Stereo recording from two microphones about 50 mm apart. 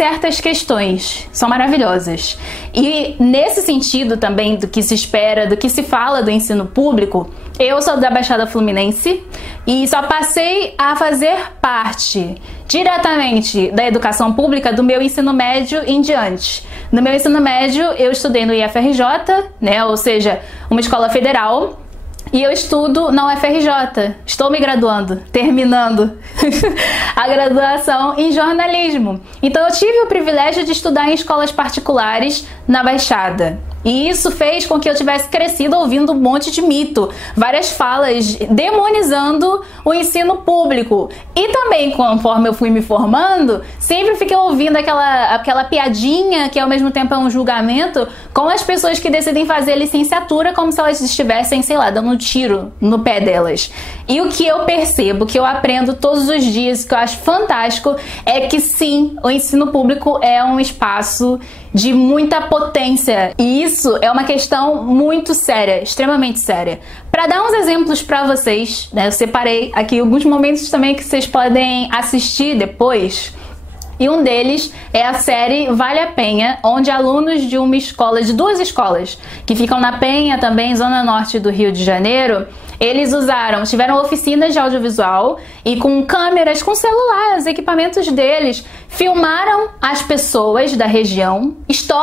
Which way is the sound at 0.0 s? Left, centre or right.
Centre.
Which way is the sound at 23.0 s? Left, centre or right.
Left.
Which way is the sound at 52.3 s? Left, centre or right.
Left.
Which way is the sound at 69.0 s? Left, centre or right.
Left.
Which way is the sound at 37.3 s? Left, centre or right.
Left.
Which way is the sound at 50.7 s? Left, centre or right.
Centre.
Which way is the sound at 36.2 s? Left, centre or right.
Centre.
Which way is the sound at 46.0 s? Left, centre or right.
Centre.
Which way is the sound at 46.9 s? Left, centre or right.
Left.